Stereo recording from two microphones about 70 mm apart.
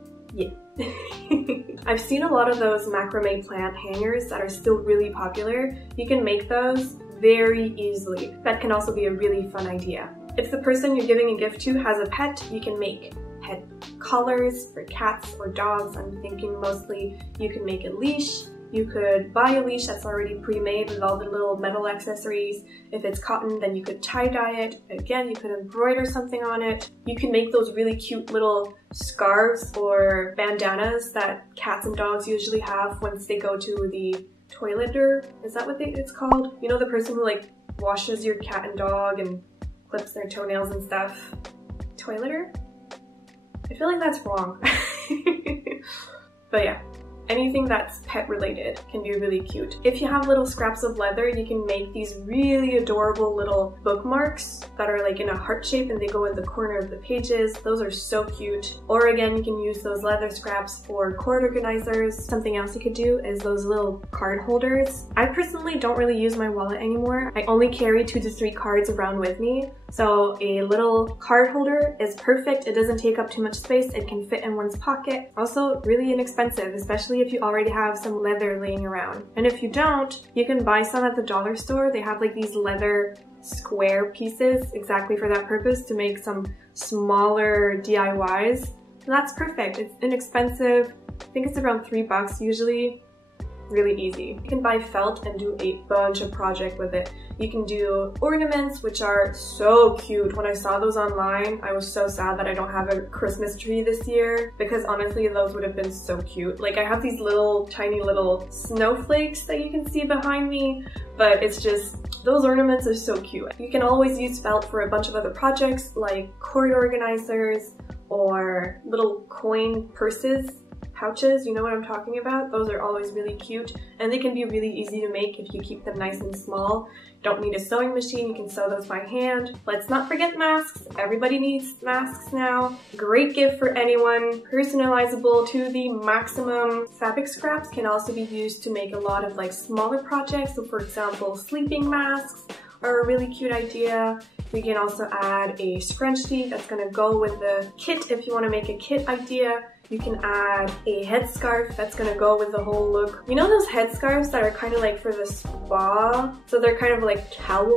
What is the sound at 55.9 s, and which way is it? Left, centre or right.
A woman's voice, centre.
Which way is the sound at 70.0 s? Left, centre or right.
Centre.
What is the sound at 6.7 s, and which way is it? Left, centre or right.
A woman's voice, centre.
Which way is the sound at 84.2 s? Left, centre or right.
Centre.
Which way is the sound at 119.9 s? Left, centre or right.
Centre.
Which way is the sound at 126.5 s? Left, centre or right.
Right.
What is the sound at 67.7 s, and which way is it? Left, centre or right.
A woman's voice, centre.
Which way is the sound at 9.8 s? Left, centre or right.
Centre.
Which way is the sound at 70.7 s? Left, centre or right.
Centre.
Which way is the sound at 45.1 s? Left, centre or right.
Centre.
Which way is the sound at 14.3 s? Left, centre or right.
Centre.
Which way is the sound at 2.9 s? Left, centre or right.
Centre.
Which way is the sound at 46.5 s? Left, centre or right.
Centre.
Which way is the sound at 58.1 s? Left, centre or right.
Centre.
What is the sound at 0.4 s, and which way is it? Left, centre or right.
A woman's voice, centre.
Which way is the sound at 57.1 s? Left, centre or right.
Centre.